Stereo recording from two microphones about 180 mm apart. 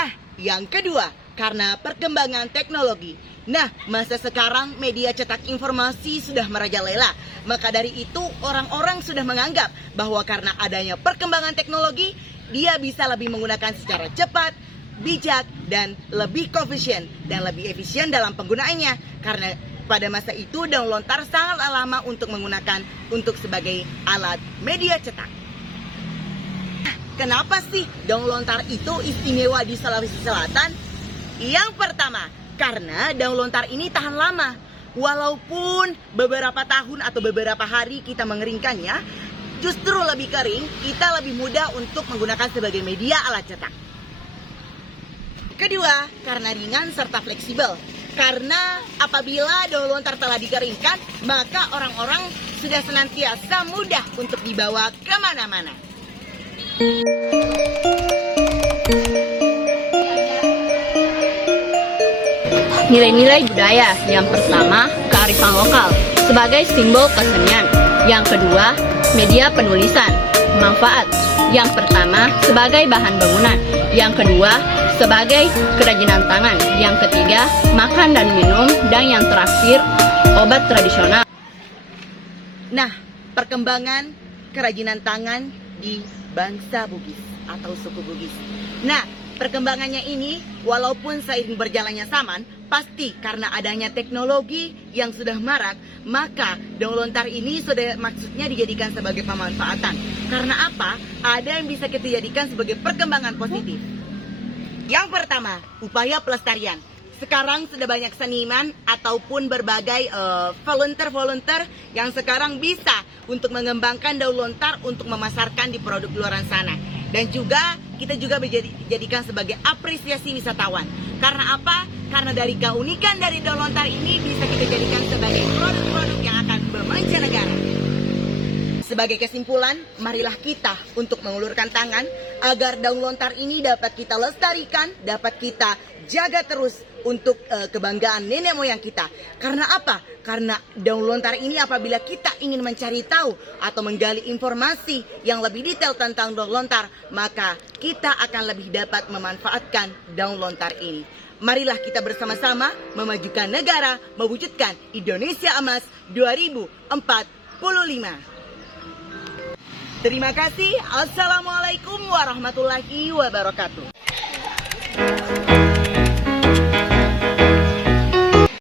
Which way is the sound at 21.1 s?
10° right (ahead or behind).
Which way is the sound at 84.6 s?
5° right (ahead or behind).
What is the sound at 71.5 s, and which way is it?
Speech, 10° right (ahead or behind).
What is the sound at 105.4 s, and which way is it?
A woman's voice, 15° right (ahead or behind).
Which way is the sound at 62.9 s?
10° right (ahead or behind).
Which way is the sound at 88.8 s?
5° right (ahead or behind).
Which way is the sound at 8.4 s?
10° right (ahead or behind).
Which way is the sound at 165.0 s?
Centre (ahead or behind).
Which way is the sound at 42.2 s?
Centre (ahead or behind).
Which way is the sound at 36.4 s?
5° right (ahead or behind).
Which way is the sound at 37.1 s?
5° left (ahead or behind).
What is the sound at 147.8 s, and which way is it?
A woman's voice, 10° right (ahead or behind).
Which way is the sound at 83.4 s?
5° right (ahead or behind).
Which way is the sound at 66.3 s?
5° right (ahead or behind).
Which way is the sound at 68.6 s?
5° right (ahead or behind).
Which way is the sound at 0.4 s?
15° right (ahead or behind).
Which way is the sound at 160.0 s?
10° right (ahead or behind).